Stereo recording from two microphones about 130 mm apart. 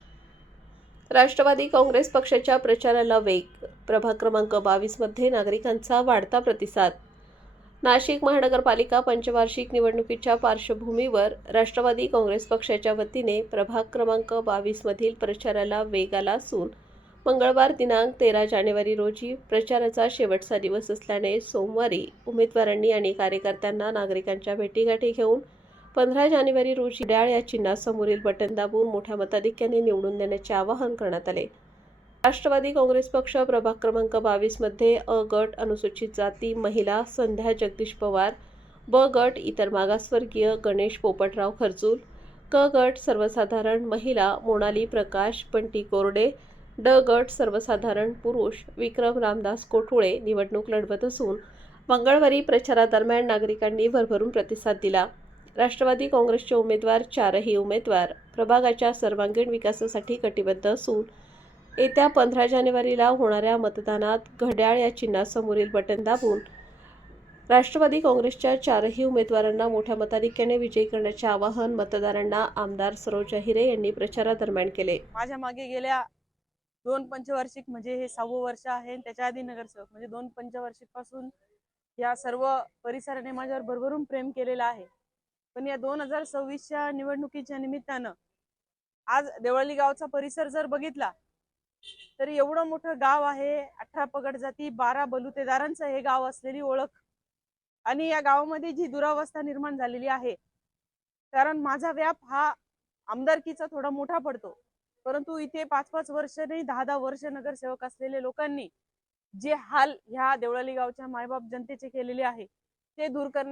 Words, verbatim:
राष्ट्रवादी काँग्रेस पक्षाच्या प्रचाराला वेग. प्रभाग क्रमांक बावीस मध्ये नागरिकांचा वाढता प्रतिसाद. नाशिक महानगरपालिका पंचवार्षिक निवडणुकीच्या पार्श्वभूमीवर राष्ट्रवादी काँग्रेस पक्षाच्या वतीने प्रभाग क्रमांक बावीस मधील प्रचाराला वेग आला असून मंगळवार दिनांक तेरा जानेवारी रोजी प्रचाराचा शेवटचा दिवस असल्याने सोमवारी उमेदवारांनी आणि कार्यकर्त्यांना नागरिकांच्या भेटीगाठी घेऊन पंधरा जानेवारी रोजी घड्याळ या चिन्हासमोरील बटन दाबून मोठ्या मताधिक्याने निवडून देण्याचे आवाहन करण्यात आले. राष्ट्रवादी काँग्रेस पक्ष प्रभाग क्रमांक बावीस मध्ये अ गट अनुसूचित जाती महिला संध्या जगदीश पवार, ब गट इतर मागासवर्गीय गणेश पोपटराव खर्जूल, क गट सर्वसाधारण महिला मोनाली प्रकाश बंटी कोरडे, ड गट सर्वसाधारण पुरुष विक्रम रामदास कोठुळे निवडणूक लढवत असून मंगळवारी प्रचारादरम्यान नागरिकांनी भरभरून प्रतिसाद दिला. राष्ट्रवादी काँग्रेसचे उमेदवार चारही उमेदवार प्रभागाच्या सर्वांगीण विकासासाठी कटिबद्ध असून येत्या पंधरा जानेवारीला होणाऱ्या मतदानात घड्याळ या चिन्हासमोरील बटन दाबून राष्ट्रवादी काँग्रेसच्या चारही उमेदवारांना मोठ्या मताधिक्याने विजयी करण्याचे आवाहन मतदारांना आमदार सरोज हिरे यांनी प्रचारादरम्यान केले. माझ्या मागे गेल्या दोन पंचवार्षिक म्हणजे हे सहावं वर्ष आहे. त्याच्या आधी नगरसेवक म्हणजे दोन पंचवार्षिक पासून या सर्व परिसराने माझ्यावर भरभरून प्रेम केलेलं आहे. पण या दोन हजार सव्वीसच्या निवडणुकीच्या निमित्तानं आज देवळाली गावचा परिसर जर बघितला तर एवढं मोठं गाव आहे. अठरा पगड जाती बारा बलुतेदारांचं हे गाव असलेली ओळख आणि या गावामध्ये जी दुरावस्था निर्माण झालेली आहे. कारण माझा व्याप हा आमदारकीचा थोडा मोठा पडतो, परंतु इथे पाच पाच वर्ष नाही दहा दहा वर्ष नगरसेवक असलेले लोकांनी जे हाल ह्या देवळाली गावच्या मायबाप जनतेचे केलेले आहे ते दूर करणे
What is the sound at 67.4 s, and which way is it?
A woman's voice, 15° right (ahead or behind).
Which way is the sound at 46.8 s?
15° right (ahead or behind).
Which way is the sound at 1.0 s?
15° right (ahead or behind).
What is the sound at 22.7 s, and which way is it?
Speech, 15° right (ahead or behind).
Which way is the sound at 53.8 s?
5° right (ahead or behind).